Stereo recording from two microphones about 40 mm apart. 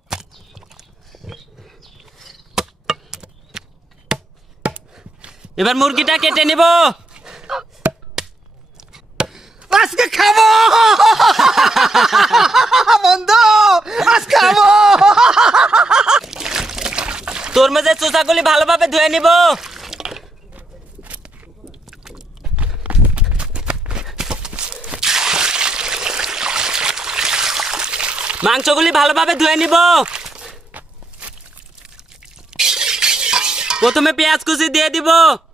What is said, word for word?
এবার মুরগিটা কেটে নেব। আজকে খাবো বন্ধু, আজকে খাবো। তোর মাঝে চোষাগুলি ভালোভাবে ধুয়ে নিব। মাংসগুলি ভালোভাবে ধুয়ে নিব। প্রথমে পেঁয়াজ কুচি দিয়ে দিব।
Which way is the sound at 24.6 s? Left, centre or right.
Right.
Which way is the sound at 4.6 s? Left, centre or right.
Right.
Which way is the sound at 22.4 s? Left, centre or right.
Right.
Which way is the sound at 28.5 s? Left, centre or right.
Centre.